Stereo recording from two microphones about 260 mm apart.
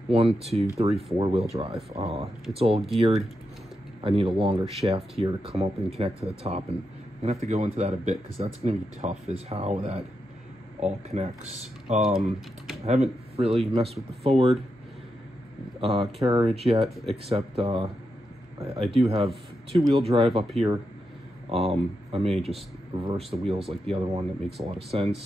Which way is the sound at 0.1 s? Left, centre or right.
Right.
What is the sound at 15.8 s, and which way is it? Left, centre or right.
Speech, right.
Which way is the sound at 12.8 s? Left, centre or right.
Right.